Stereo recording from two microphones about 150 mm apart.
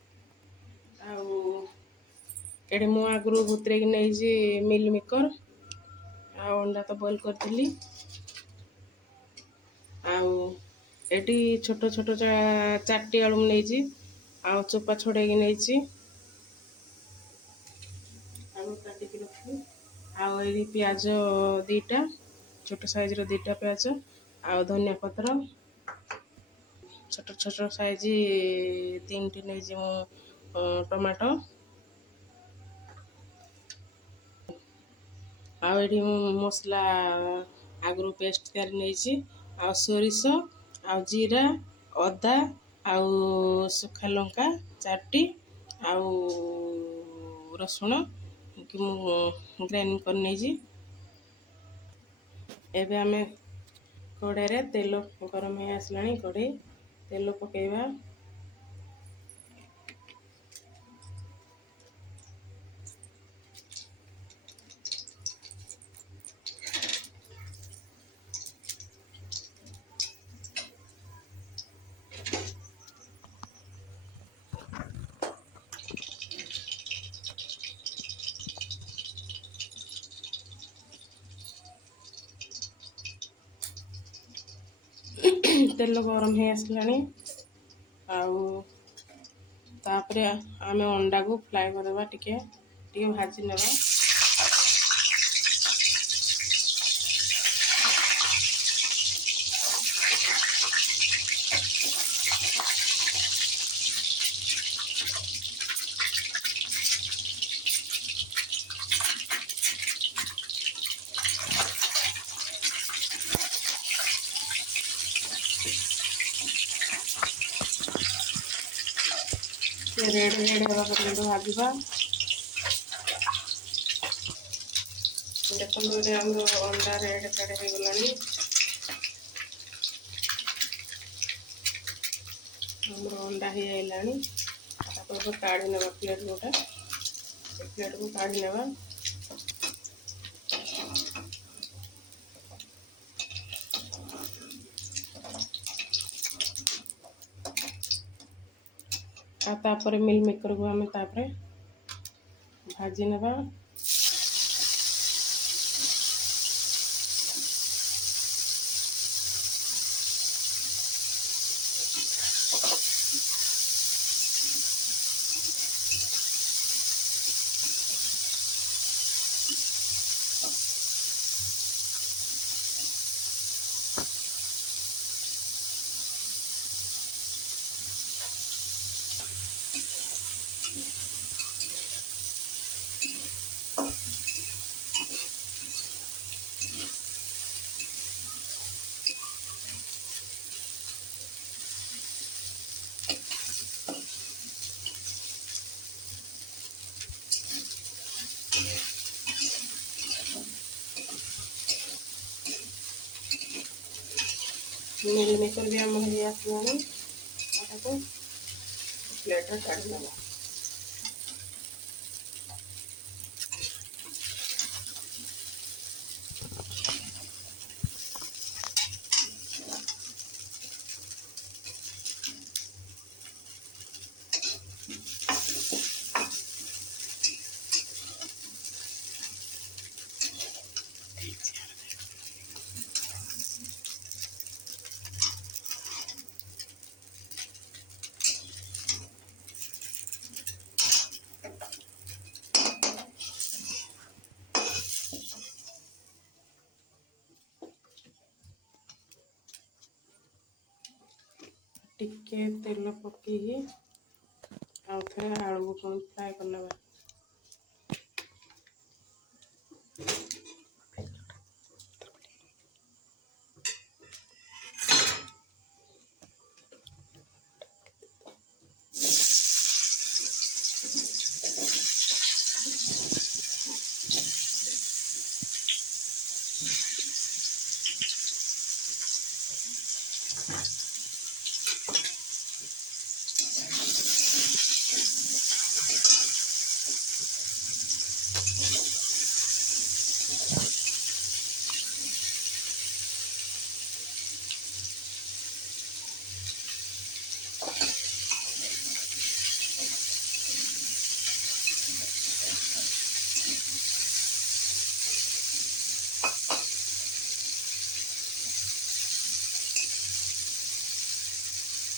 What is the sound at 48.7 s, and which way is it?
Speech, 55° left (ahead or behind).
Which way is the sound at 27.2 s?
60° left (ahead or behind).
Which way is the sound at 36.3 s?
50° left (ahead or behind).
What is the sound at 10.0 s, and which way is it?
Speech, 90° left.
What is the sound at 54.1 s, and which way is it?
Speech, 85° left.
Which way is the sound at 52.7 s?
65° left (ahead or behind).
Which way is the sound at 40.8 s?
55° left (ahead or behind).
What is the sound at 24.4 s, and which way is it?
Speech, 50° left (ahead or behind).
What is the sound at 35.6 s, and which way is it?
Speech, 50° left (ahead or behind).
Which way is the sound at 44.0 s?
55° left (ahead or behind).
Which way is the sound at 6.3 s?
75° left (ahead or behind).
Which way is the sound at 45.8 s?
55° left (ahead or behind).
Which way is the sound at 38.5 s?
55° left (ahead or behind).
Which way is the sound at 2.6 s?
55° left (ahead or behind).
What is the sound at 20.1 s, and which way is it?
Speech, 90° left.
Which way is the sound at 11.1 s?
80° left.